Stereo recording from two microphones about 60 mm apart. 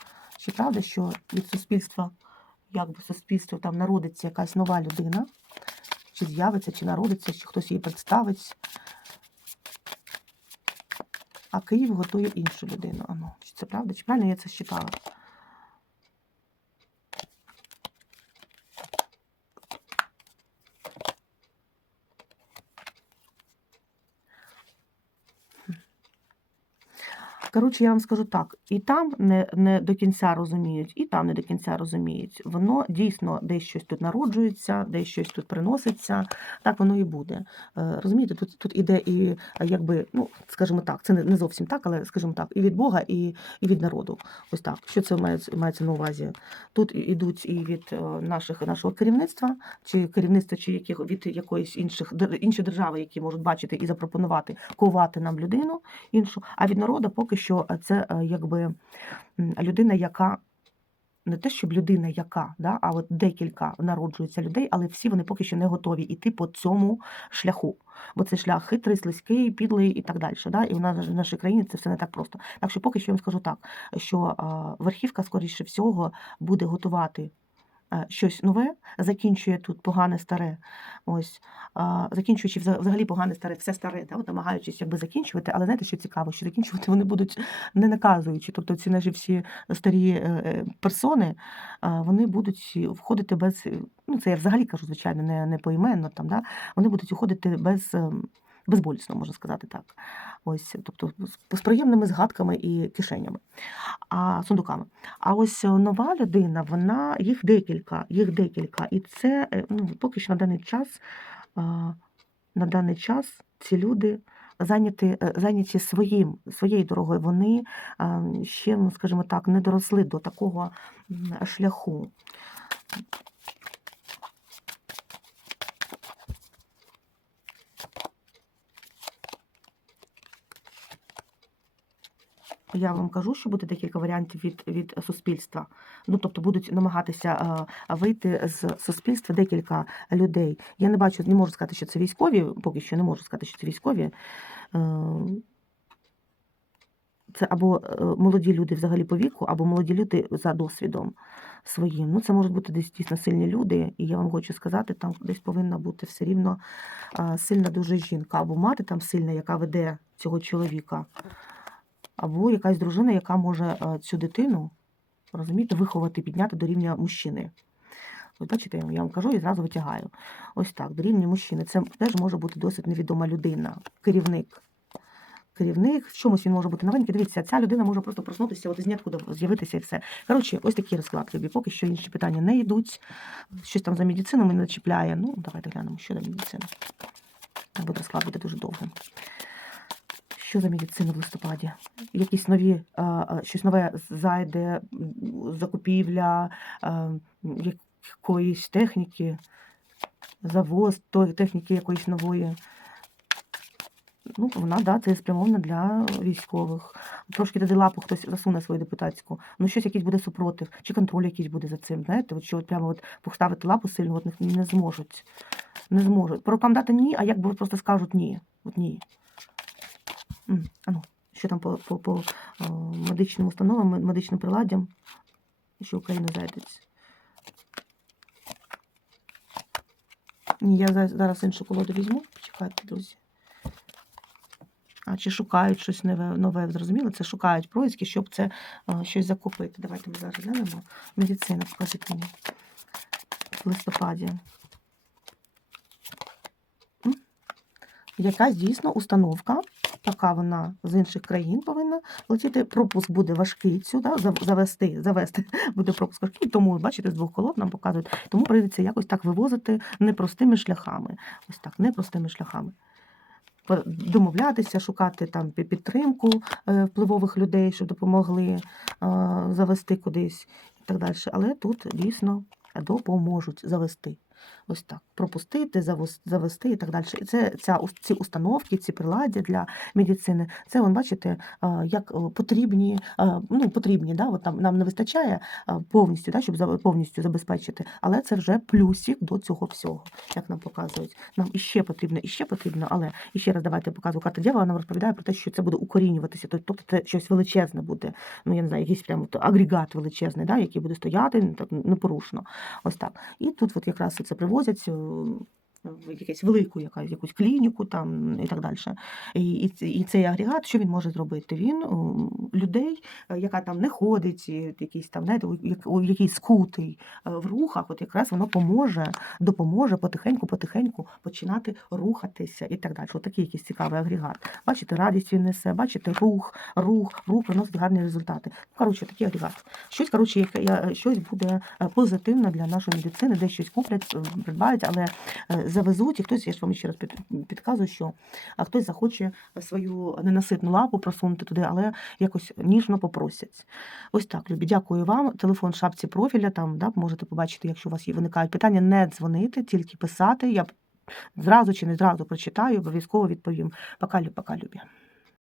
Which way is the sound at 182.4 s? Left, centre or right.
Centre.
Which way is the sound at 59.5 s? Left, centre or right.
Left.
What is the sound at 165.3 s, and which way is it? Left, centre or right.
Speech, left.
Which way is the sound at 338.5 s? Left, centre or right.
Left.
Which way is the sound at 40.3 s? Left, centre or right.
Left.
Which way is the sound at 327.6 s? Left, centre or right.
Left.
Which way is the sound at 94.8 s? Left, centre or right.
Left.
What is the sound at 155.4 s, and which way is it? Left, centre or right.
Speech, left.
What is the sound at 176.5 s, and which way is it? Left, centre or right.
Speech, left.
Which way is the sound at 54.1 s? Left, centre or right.
Left.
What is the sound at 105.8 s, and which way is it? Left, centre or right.
Speech, left.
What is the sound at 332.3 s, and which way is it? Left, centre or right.
Speech, left.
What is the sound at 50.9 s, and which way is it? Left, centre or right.
Speech, centre.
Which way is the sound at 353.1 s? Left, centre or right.
Left.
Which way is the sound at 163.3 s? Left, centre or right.
Centre.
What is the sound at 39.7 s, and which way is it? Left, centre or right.
Speech, left.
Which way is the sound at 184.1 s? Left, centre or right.
Centre.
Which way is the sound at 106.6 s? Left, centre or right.
Centre.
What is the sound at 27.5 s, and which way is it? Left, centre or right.
Speech, left.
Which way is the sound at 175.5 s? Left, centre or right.
Left.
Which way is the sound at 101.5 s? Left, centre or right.
Left.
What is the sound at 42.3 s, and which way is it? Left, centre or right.
Speech, left.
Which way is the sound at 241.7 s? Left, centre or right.
Left.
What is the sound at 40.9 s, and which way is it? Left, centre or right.
Speech, left.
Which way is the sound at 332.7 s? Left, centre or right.
Left.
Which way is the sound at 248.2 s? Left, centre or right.
Left.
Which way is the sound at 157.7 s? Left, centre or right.
Left.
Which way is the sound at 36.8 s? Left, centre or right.
Left.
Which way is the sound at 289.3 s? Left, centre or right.
Left.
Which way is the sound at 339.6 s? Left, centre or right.
Centre.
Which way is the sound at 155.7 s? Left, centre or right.
Left.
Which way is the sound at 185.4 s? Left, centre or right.
Left.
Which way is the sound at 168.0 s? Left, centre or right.
Left.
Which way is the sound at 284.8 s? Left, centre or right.
Left.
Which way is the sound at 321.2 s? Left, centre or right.
Centre.